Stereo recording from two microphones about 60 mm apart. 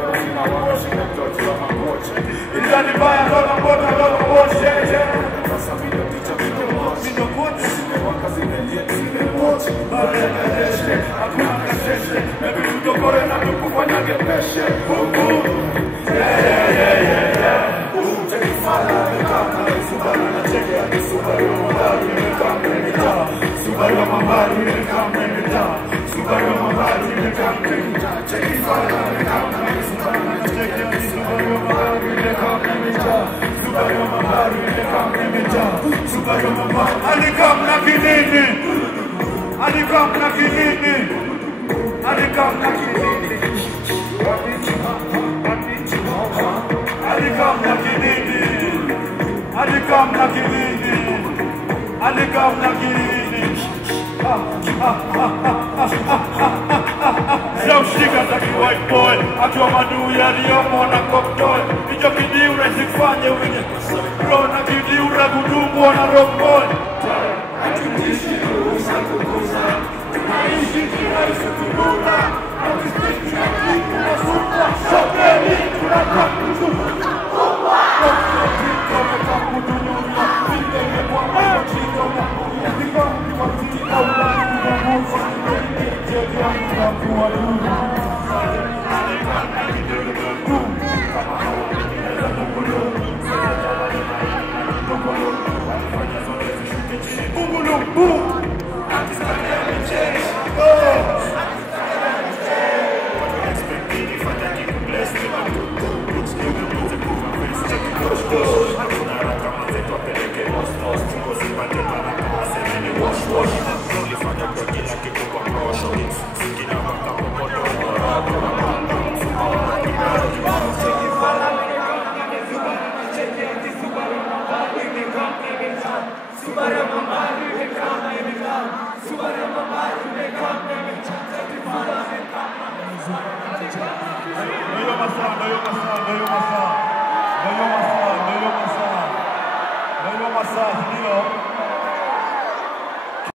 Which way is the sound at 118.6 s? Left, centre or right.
Centre.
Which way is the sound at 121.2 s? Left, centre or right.
Left.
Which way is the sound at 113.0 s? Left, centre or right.
Centre.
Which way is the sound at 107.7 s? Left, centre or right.
Left.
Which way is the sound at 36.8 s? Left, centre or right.
Left.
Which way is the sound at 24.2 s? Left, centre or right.
Left.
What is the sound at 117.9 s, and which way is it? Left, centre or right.
Music, left.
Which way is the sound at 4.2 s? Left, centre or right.
Left.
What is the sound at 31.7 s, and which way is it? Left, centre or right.
Music, left.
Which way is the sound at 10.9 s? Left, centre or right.
Left.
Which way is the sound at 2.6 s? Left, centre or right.
Left.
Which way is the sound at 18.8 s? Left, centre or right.
Left.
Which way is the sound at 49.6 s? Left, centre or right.
Left.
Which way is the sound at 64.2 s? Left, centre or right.
Left.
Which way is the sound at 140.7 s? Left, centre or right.
Right.